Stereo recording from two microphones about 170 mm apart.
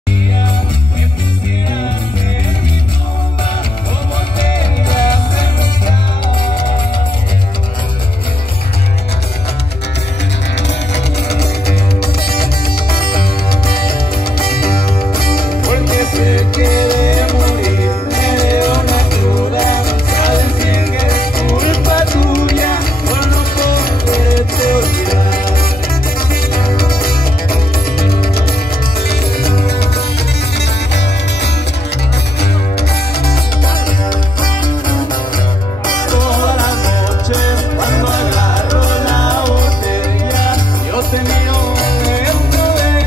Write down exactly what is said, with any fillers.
Tenía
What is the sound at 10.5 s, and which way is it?
Music, 90° left.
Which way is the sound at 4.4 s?
30° left (ahead or behind).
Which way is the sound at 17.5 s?
65° left (ahead or behind).